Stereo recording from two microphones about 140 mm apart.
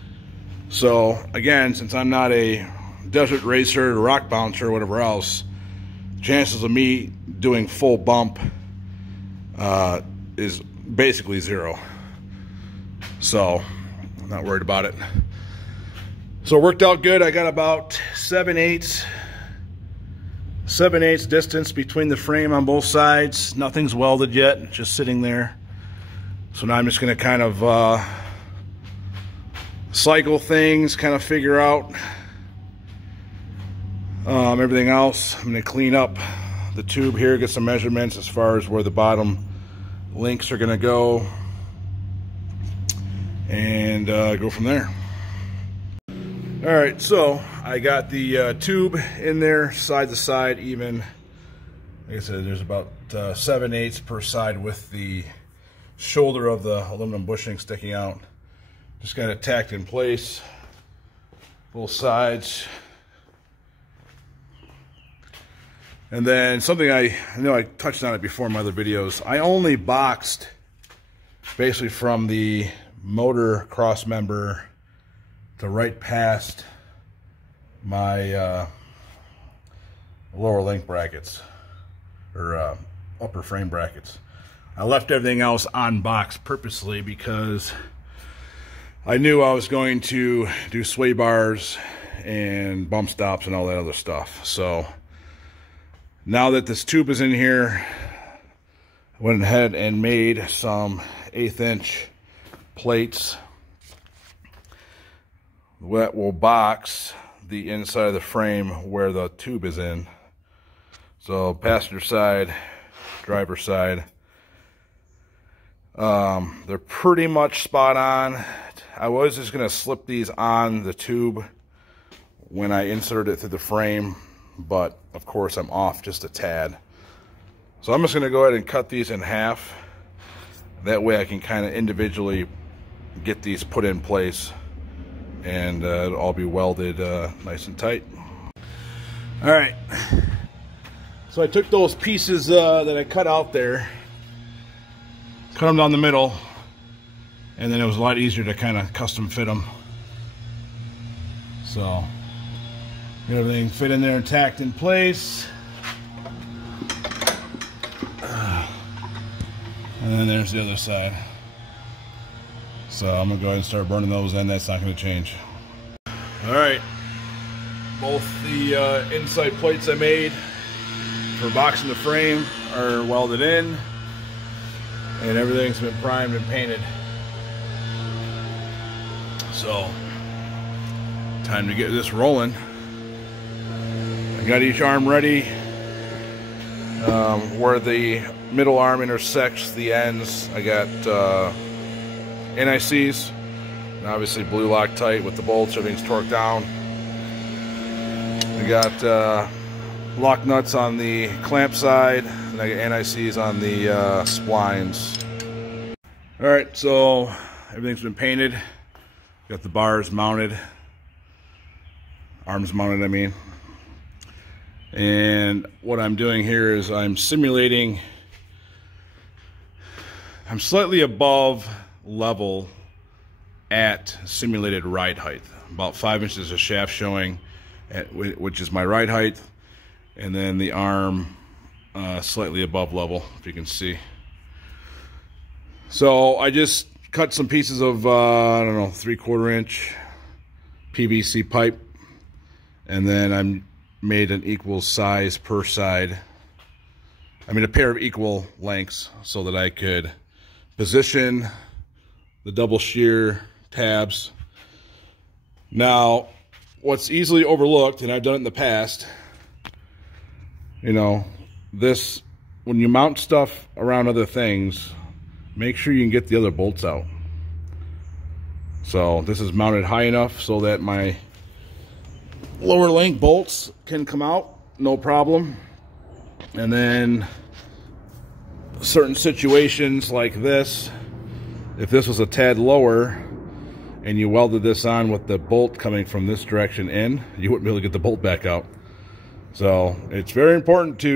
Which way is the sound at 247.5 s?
25° right (ahead or behind).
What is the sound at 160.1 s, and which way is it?
A man's voice, 65° right (ahead or behind).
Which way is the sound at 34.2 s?
10° right (ahead or behind).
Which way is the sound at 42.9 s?
20° right (ahead or behind).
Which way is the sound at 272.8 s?
45° right (ahead or behind).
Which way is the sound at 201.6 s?
5° right (ahead or behind).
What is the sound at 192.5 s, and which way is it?
Speech, centre (ahead or behind).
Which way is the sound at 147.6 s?
5° right (ahead or behind).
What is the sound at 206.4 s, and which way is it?
Speech, 25° right (ahead or behind).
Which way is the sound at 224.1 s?
10° right (ahead or behind).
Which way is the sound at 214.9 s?
25° right (ahead or behind).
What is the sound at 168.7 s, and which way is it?
Speech, 15° left (ahead or behind).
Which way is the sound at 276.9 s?
Centre (ahead or behind).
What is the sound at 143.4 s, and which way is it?
Speech, 10° right (ahead or behind).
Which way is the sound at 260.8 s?
15° left (ahead or behind).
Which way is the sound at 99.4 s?
30° right (ahead or behind).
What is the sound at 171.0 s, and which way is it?
Vehicle, 90° right.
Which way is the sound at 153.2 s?
40° left (ahead or behind).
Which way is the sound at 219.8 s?
5° right (ahead or behind).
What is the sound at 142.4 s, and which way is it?
A man's voice, 30° right (ahead or behind).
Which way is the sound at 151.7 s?
45° left (ahead or behind).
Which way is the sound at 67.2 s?
15° right (ahead or behind).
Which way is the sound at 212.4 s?
20° right (ahead or behind).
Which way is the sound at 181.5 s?
Centre (ahead or behind).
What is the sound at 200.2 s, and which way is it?
A man's voice, 5° right (ahead or behind).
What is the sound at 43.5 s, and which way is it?
Speech, 15° right (ahead or behind).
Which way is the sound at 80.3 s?
20° left (ahead or behind).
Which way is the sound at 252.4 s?
50° right (ahead or behind).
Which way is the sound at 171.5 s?
20° right (ahead or behind).